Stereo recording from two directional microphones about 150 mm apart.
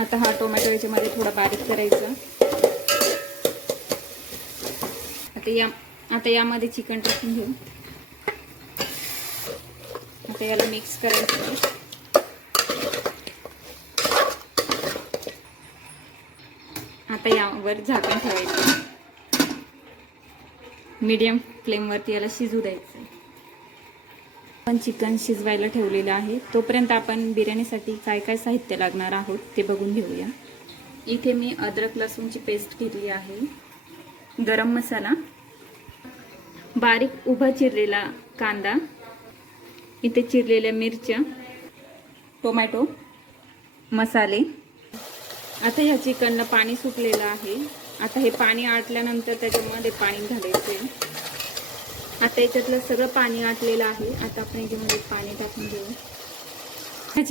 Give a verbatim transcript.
आता हा टोमॅटो याच्यामध्ये थोडा बारीक करायचा. आता या आता यामध्ये चिकन टाकून घेऊ. आता याला मिक्स करायचं. आता यावर झाकण ठेवायचं. मीडियम फ्लेमवरती याला शिजू द्यायचं. आपण चिकन शिजवायला ठेवलेलं आहे. तोपर्यंत आपण बिर्याणीसाठी काय काय साहित्य लागणार आहोत ते बघून घेऊया. इथे मी अद्रक लसूणची पेस्ट घेतली आहे. गरम मसाला, बारीक उभा चिरलेला कांदा, इथे चिरलेल्या मिरच्या, टोमॅटो, मसाले. आता ह्या चिकनला पाणी सुटलेलं आहे. आता हे पाणी आटल्यानंतर त्याच्यामध्ये पाणी घालायचे. आता याच्यातलं सगळं पाणी आटलेलं आहे. आता आपण याच्यामध्ये पाणी टाकून घेऊ.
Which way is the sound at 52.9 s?
55° right (ahead or behind).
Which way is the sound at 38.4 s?
5° left (ahead or behind).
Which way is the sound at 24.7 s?
50° right (ahead or behind).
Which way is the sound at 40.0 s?
Centre (ahead or behind).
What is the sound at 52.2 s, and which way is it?
Stir, 50° right (ahead or behind).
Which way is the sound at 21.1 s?
50° right (ahead or behind).